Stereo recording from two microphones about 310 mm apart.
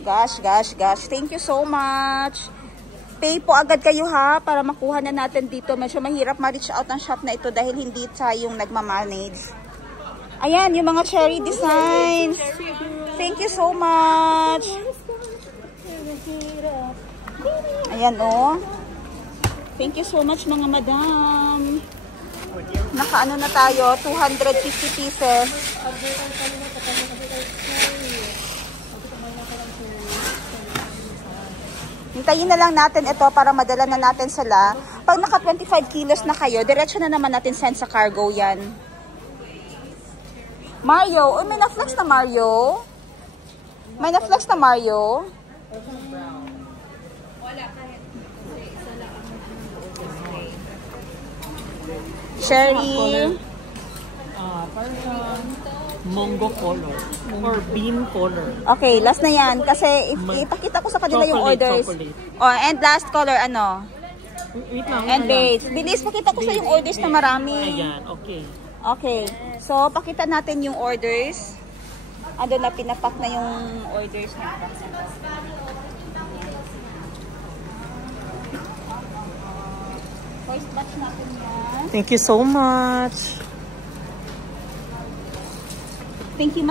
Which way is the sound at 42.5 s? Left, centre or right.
Centre.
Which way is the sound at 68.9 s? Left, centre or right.
Centre.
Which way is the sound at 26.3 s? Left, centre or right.
Right.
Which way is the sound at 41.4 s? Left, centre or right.
Centre.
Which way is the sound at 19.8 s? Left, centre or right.
Centre.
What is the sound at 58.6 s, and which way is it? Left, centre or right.
A woman's voice, centre.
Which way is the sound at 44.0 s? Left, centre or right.
Centre.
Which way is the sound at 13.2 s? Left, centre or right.
Centre.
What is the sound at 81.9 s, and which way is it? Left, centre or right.
A woman's voice, centre.